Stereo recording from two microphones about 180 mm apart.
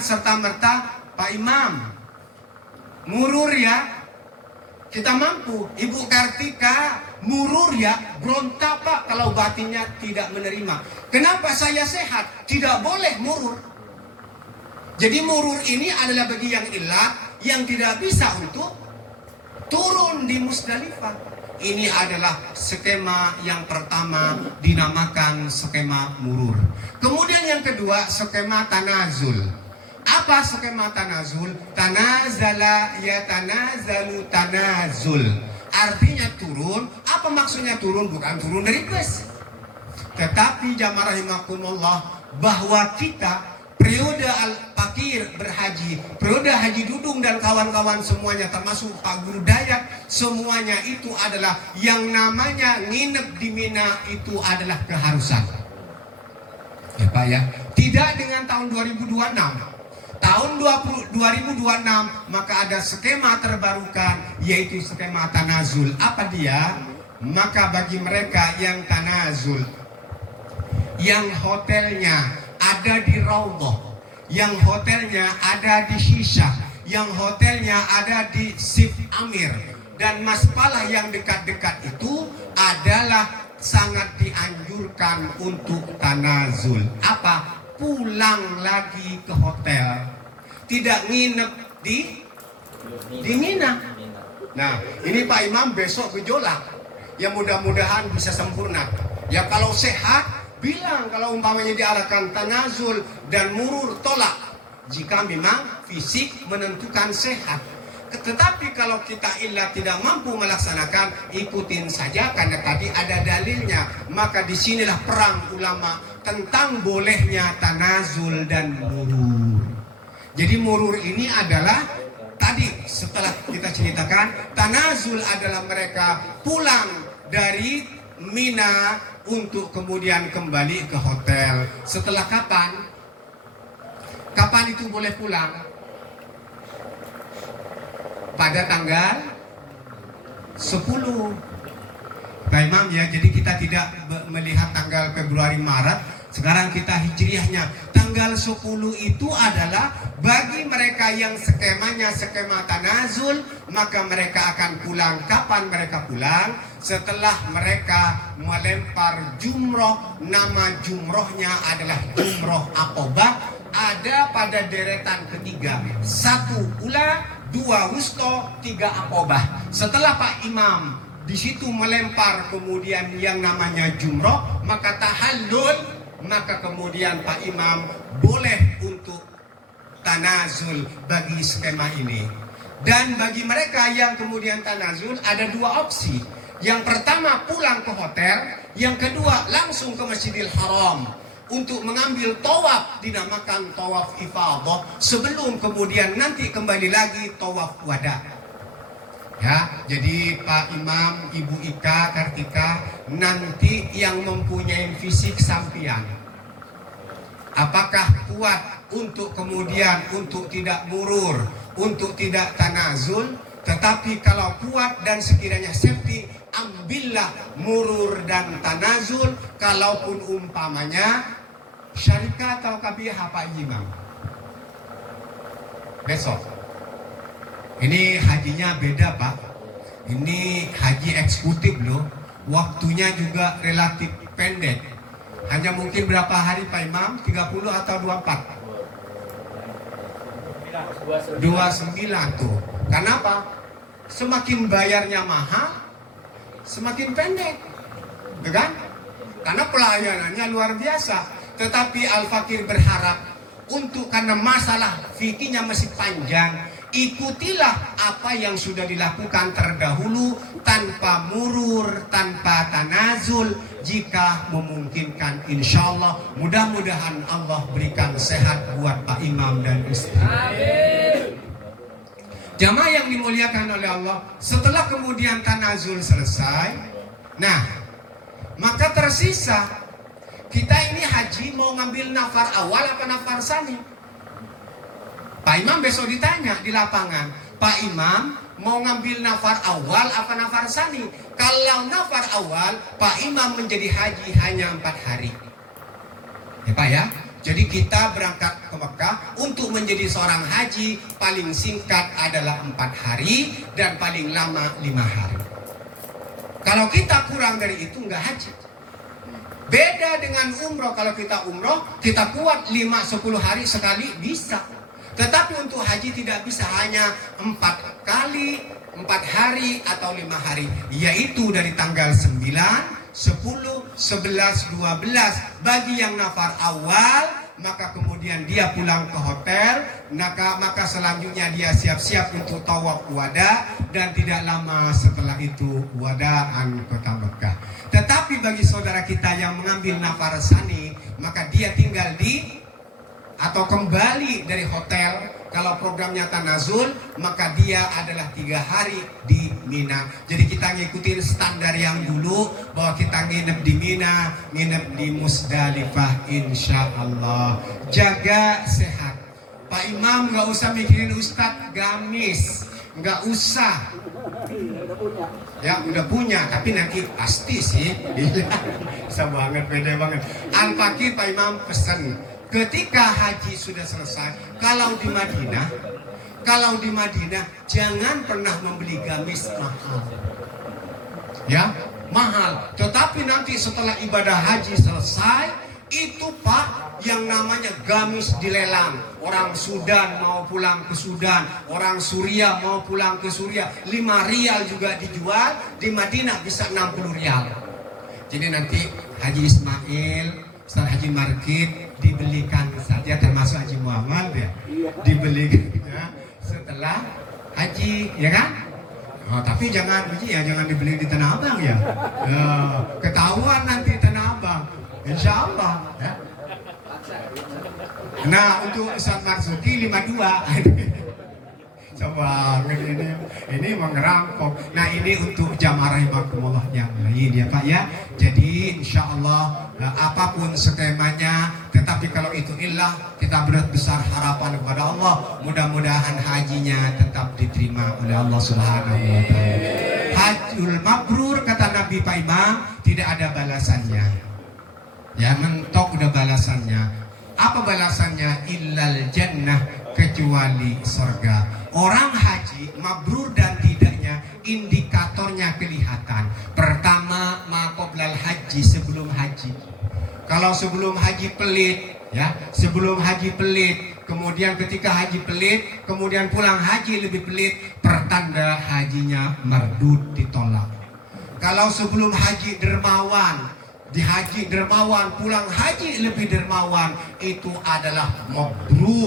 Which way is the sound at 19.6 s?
60° right (ahead or behind).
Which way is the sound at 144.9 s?
60° right (ahead or behind).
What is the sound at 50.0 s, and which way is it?
A man's voice, 60° right (ahead or behind).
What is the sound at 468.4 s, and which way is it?
A man's voice, 60° right (ahead or behind).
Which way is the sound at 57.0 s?
60° right (ahead or behind).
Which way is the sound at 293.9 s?
60° right (ahead or behind).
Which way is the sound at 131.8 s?
60° right (ahead or behind).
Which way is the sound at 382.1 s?
60° right (ahead or behind).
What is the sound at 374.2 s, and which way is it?
Speech, 60° right (ahead or behind).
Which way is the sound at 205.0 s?
60° right (ahead or behind).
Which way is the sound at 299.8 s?
60° right (ahead or behind).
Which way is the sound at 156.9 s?
60° right (ahead or behind).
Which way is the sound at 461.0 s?
60° right (ahead or behind).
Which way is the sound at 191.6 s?
60° right (ahead or behind).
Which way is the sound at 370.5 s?
60° right (ahead or behind).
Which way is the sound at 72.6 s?
60° right (ahead or behind).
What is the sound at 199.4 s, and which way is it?
Mantra, 60° right (ahead or behind).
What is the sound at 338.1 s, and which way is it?
Music, 55° right (ahead or behind).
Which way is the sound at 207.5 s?
60° right (ahead or behind).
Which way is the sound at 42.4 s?
60° right (ahead or behind).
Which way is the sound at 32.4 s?
60° right (ahead or behind).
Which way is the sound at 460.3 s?
60° right (ahead or behind).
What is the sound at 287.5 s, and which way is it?
A woman's voice, 60° right (ahead or behind).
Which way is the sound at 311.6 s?
60° right (ahead or behind).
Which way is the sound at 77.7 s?
60° right (ahead or behind).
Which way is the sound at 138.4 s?
60° right (ahead or behind).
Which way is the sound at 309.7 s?
60° right (ahead or behind).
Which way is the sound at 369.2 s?
60° right (ahead or behind).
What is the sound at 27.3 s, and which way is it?
Speech, 60° right (ahead or behind).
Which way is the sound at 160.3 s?
60° right (ahead or behind).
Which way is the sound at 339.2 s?
60° right (ahead or behind).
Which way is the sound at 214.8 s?
60° right (ahead or behind).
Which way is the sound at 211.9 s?
60° right (ahead or behind).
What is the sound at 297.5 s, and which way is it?
A woman's voice, 60° right (ahead or behind).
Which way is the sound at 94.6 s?
60° right (ahead or behind).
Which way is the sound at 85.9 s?
60° right (ahead or behind).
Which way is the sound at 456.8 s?
60° right (ahead or behind).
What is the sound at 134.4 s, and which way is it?
A woman's voice, 60° right (ahead or behind).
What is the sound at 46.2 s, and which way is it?
Speech, 55° right (ahead or behind).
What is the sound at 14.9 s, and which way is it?
A man's voice, 60° right (ahead or behind).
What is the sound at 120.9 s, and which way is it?
A man's voice, 60° right (ahead or behind).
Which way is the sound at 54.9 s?
60° right (ahead or behind).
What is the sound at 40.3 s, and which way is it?
Speech, 60° right (ahead or behind).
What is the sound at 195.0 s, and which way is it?
Mantra, 60° right (ahead or behind).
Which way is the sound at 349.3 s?
60° right (ahead or behind).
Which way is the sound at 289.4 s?
60° right (ahead or behind).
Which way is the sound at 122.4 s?
60° right (ahead or behind).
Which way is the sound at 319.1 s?
60° right (ahead or behind).